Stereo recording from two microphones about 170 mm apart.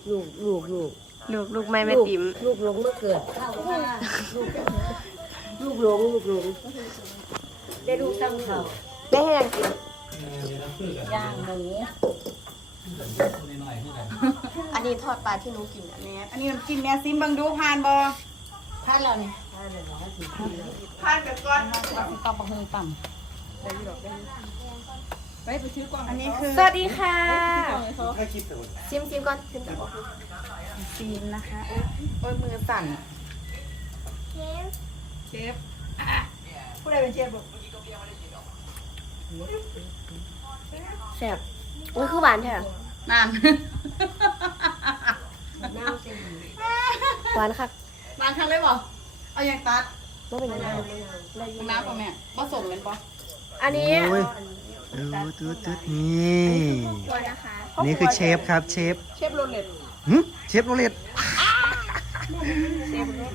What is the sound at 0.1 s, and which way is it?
A woman's voice, centre (ahead or behind).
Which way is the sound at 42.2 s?
Centre (ahead or behind).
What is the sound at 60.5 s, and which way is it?
Speech, 5° right (ahead or behind).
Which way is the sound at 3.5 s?
5° right (ahead or behind).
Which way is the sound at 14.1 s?
20° right (ahead or behind).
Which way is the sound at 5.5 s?
10° right (ahead or behind).